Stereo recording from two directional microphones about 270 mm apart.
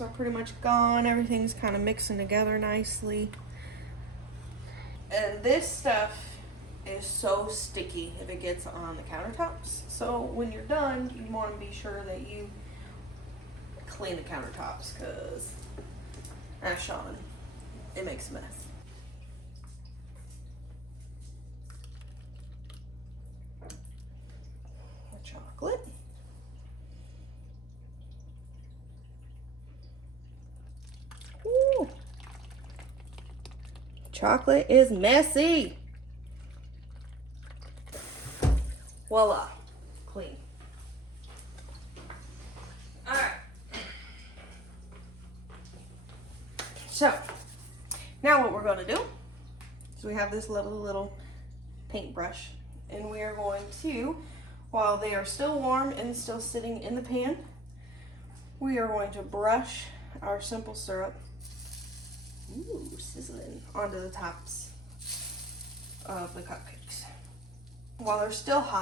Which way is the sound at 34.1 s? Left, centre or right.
Right.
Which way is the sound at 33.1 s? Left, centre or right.
Centre.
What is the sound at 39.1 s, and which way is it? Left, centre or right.
Drip, centre.